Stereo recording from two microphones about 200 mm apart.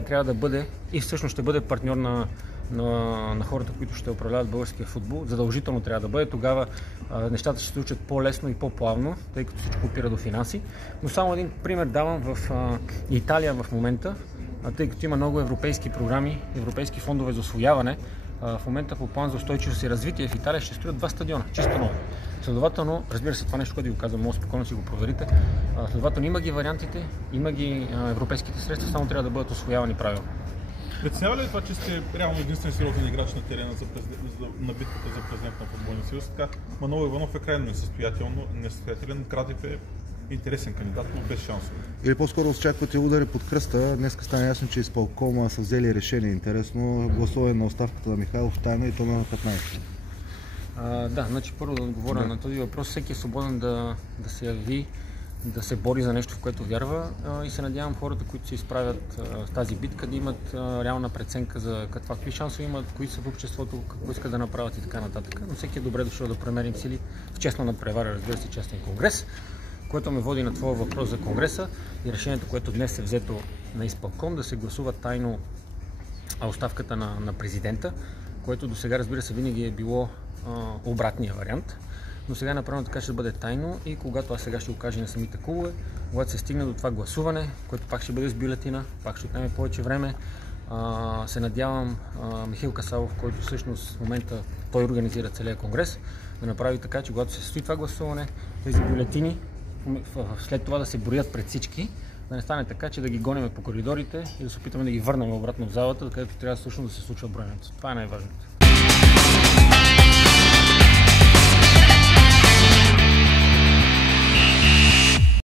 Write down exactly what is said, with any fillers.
Трябва да бъде и всъщност ще бъде партньор на, на, на хората, които ще управляват българския футбол. Задължително трябва да бъде. Тогава а, нещата ще се случат по-лесно и по-плавно, тъй като всичко опира до финанси. Но само един пример давам в а, Италия в момента, а, тъй като има много европейски програми, европейски фондове за усвояване. А, в момента по план за устойчивост и развитие в Италия ще строят два стадиона, чисто нови. Следователно, разбира се, това нещо, което ви го казвам, много спокойно си го проверите. Следователно, има ги вариантите, има ги европейските средства, само трябва да бъдат усвоявани правилно. Преценява ли това, че сте реално единствен сериозен играч на терена за, президент, за на битката за президент на футболния съюз? Така, Манол Иванов е крайно несъстоятелен, Кратев е интересен кандидат, но без шансове. Или по-скоро очаквате удари под кръста. Днес стана ясно, че изпълкома са взели решение интересно, гласове на оставката на Михайлов тайна и то на петнайсети. А, да, значи първо да отговоря да. на този въпрос. Всеки е свободен да, да се яви, да се бори за нещо, в което вярва, а, и се надявам хората, които се изправят а, в тази битка, да имат а, реална преценка за какви шансове имат, кои са в обществото, какво искат да направят и така нататък. Но всеки е добре дошъл да премерим сили в честно надпреваря, разбира се, честен конгрес, което ме води на твоя въпрос за конгреса и решението, което днес е взето на изпълком, да се гласува тайно оставката на, на президента, което до сега, разбира се, винаги е било обратния вариант, но сега направено така ще бъде тайно и когато аз сега ще го кажа на самите клубове, когато се стигне до това гласуване, което пак ще бъде с бюлетина, пак ще отнеме повече време, а, се надявам а, Михаил Касалов, който всъщност в момента той организира целия конгрес, да направи така, че когато се състои това гласуване, тези бюлетини след това да се броят пред всички, да не стане така, че да ги гоним по коридорите и да се опитаме да ги върнем обратно в залата, където трябва всъщност да се случва броенето. Това е най-важното.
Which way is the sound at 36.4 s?
40° right (ahead or behind).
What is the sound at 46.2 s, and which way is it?
Speech, 50° left (ahead or behind).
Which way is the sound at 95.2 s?
Centre (ahead or behind).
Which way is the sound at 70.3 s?
Centre (ahead or behind).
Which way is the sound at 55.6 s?
Centre (ahead or behind).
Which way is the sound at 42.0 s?
50° left (ahead or behind).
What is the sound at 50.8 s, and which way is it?
Speech, centre (ahead or behind).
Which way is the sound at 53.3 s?
5° left (ahead or behind).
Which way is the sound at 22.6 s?
Centre (ahead or behind).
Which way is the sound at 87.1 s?
5° left (ahead or behind).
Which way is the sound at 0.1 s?
10° left (ahead or behind).